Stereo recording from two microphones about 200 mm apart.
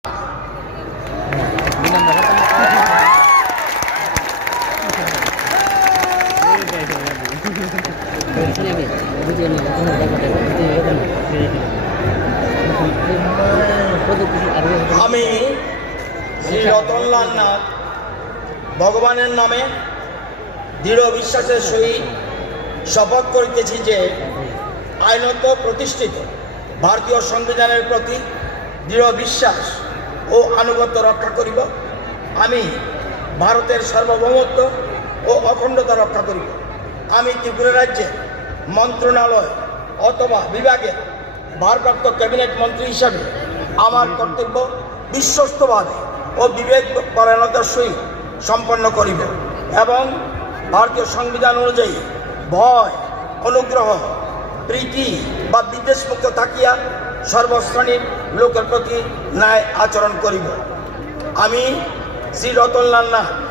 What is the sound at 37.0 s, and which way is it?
A man's voice, 40° left (ahead or behind).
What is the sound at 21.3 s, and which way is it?
A man's voice, 50° left (ahead or behind).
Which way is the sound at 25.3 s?
40° left (ahead or behind).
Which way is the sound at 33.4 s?
40° left (ahead or behind).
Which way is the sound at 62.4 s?
15° left (ahead or behind).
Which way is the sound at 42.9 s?
25° left (ahead or behind).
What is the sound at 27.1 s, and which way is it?
A man's voice, 40° left (ahead or behind).